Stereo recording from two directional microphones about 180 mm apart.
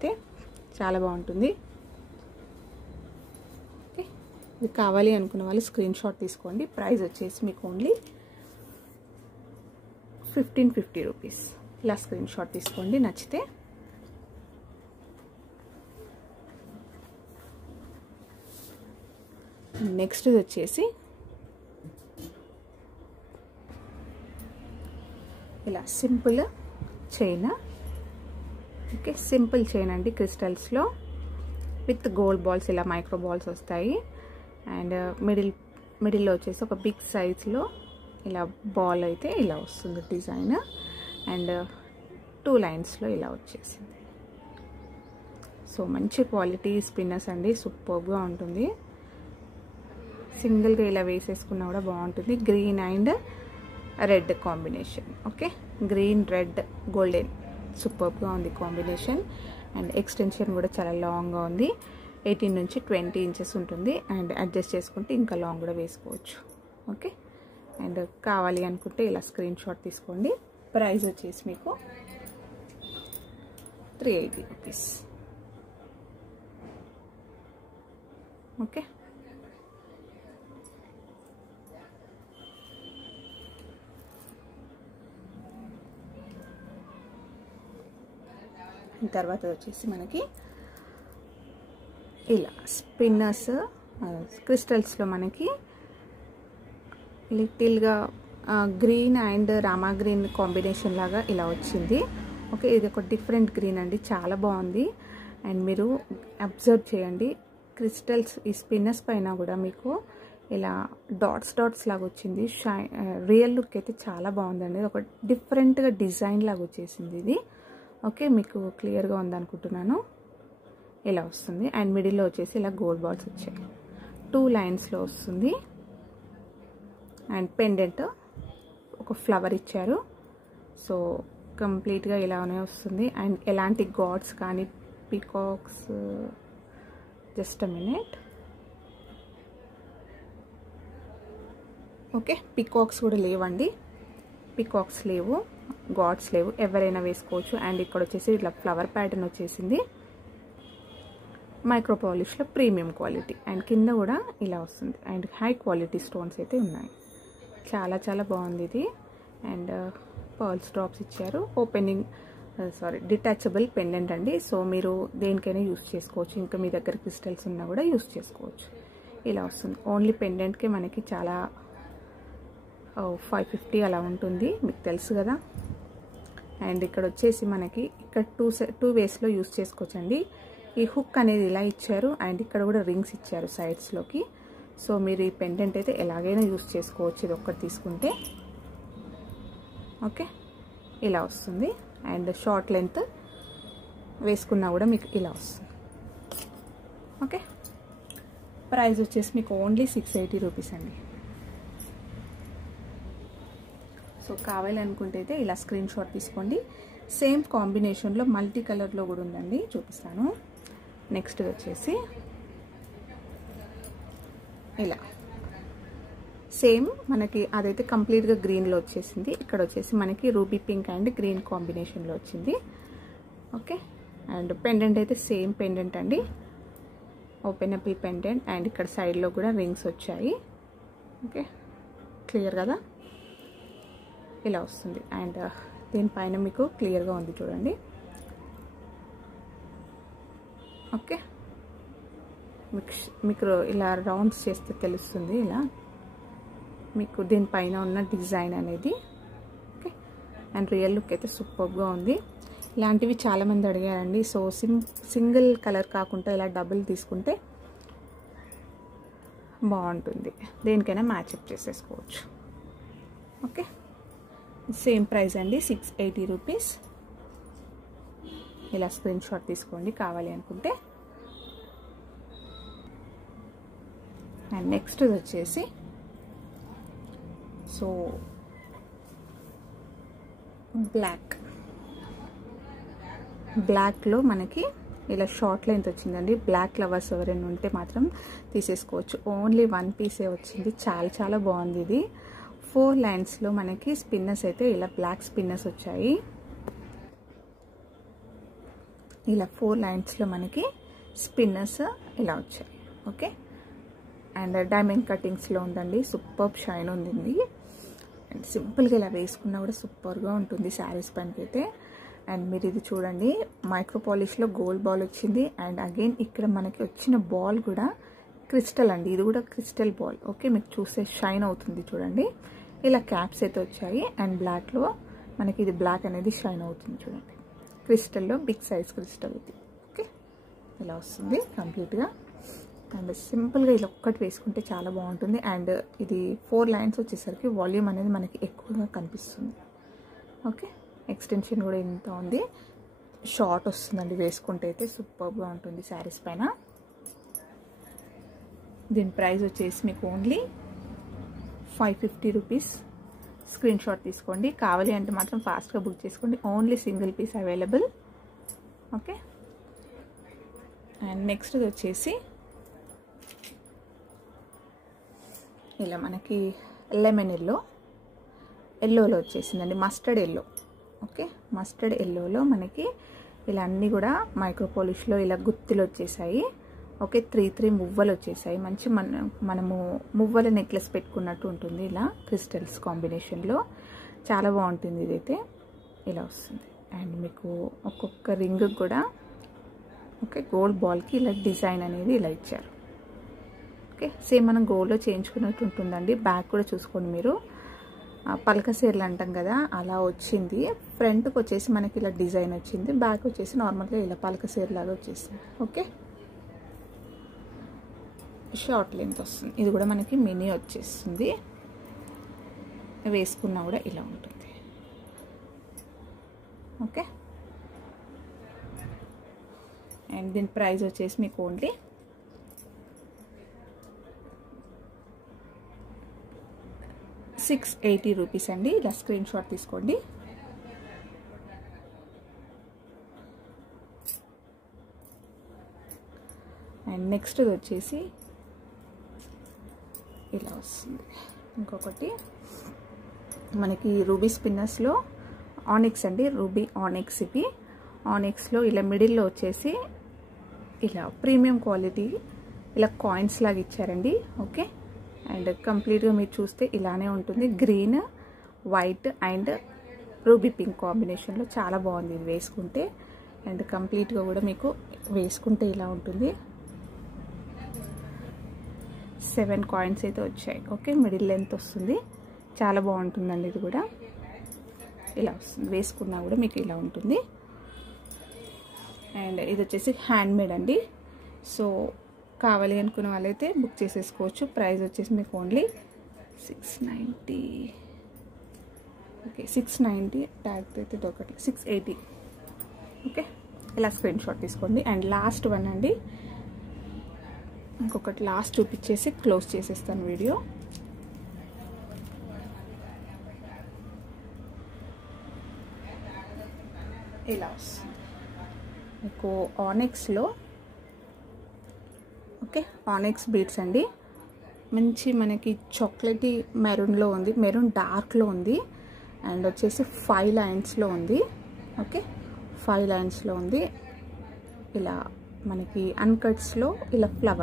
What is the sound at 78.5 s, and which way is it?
Speech, 10° right (ahead or behind).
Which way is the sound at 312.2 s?
15° right (ahead or behind).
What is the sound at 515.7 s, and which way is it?
A woman's voice, 25° right (ahead or behind).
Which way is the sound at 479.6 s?
30° right (ahead or behind).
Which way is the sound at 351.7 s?
25° right (ahead or behind).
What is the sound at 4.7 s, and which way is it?
A woman's voice, 35° right (ahead or behind).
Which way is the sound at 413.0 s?
35° right (ahead or behind).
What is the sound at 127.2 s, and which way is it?
A woman's voice, 10° right (ahead or behind).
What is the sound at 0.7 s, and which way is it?
Speech, centre (ahead or behind).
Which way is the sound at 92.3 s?
15° right (ahead or behind).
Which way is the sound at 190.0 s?
10° right (ahead or behind).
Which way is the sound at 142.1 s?
40° right (ahead or behind).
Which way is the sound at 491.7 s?
10° right (ahead or behind).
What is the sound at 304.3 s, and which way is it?
A woman's voice, 10° right (ahead or behind).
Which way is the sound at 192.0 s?
15° right (ahead or behind).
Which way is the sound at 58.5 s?
25° right (ahead or behind).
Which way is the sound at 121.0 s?
10° right (ahead or behind).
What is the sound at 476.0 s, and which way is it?
A woman's voice, 30° right (ahead or behind).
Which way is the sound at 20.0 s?
35° right (ahead or behind).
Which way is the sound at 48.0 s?
5° right (ahead or behind).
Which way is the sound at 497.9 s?
15° right (ahead or behind).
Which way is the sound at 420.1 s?
35° right (ahead or behind).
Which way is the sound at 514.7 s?
35° right (ahead or behind).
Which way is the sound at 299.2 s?
15° right (ahead or behind).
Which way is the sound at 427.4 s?
40° right (ahead or behind).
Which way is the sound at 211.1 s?
5° right (ahead or behind).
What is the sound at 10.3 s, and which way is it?
A woman's voice, 15° right (ahead or behind).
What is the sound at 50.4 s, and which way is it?
A woman's voice, 10° right (ahead or behind).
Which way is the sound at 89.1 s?
15° right (ahead or behind).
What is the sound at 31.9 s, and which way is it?
A woman's voice, 10° right (ahead or behind).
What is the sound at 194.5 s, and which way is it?
A woman's voice, 15° right (ahead or behind).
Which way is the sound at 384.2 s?
10° right (ahead or behind).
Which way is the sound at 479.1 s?
35° right (ahead or behind).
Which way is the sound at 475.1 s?
10° right (ahead or behind).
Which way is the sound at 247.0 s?
10° right (ahead or behind).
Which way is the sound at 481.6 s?
45° right (ahead or behind).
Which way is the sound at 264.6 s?
35° right (ahead or behind).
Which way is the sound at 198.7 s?
25° right (ahead or behind).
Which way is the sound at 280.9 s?
15° right (ahead or behind).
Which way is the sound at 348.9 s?
40° right (ahead or behind).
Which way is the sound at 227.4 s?
5° right (ahead or behind).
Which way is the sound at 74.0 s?
20° right (ahead or behind).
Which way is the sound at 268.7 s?
20° right (ahead or behind).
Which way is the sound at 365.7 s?
20° right (ahead or behind).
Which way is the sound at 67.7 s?
15° right (ahead or behind).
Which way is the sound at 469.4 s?
10° right (ahead or behind).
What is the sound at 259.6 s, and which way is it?
Speech, 5° right (ahead or behind).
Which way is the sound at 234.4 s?
10° right (ahead or behind).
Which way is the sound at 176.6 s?
15° right (ahead or behind).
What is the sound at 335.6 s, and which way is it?
A woman's voice, 15° right (ahead or behind).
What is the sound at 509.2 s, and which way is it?
A woman's voice, 20° right (ahead or behind).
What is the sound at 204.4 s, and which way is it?
A woman's voice, 15° right (ahead or behind).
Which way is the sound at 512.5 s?
15° right (ahead or behind).